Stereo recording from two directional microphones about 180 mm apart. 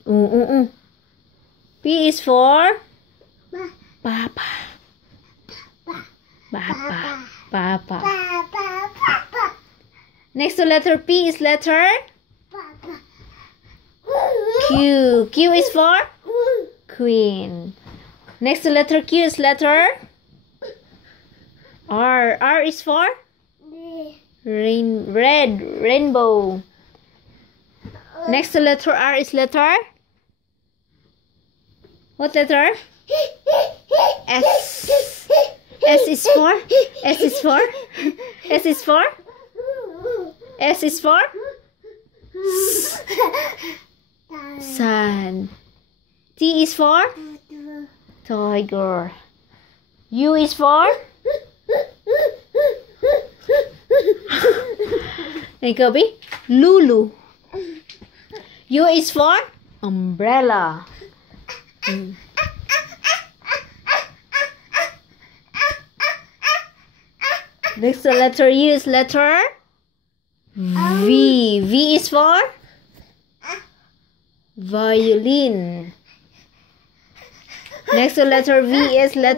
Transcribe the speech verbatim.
Uh, uh, uh. P is for Papa. Papa. Papa. Next to letter P is letter Q. Q is for Queen. Next to letter Q is letter R. R is for Rain, red, rainbow. Next to letter R is letter what letter? S. S is for S is for S is for S is for Sun. T is for Tiger. U is for and Kobe Lulu. U is for umbrella. Mm. Next to letter U is letter V. V is for violin. Next to letter V is letter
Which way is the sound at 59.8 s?
35° left (ahead or behind).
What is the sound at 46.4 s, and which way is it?
Speech, 45° left (ahead or behind).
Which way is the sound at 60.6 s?
10° left (ahead or behind).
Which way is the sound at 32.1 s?
40° left (ahead or behind).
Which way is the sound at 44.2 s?
40° left (ahead or behind).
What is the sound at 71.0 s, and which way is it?
Speech, 35° left (ahead or behind).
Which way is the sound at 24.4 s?
40° left (ahead or behind).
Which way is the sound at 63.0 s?
20° left (ahead or behind).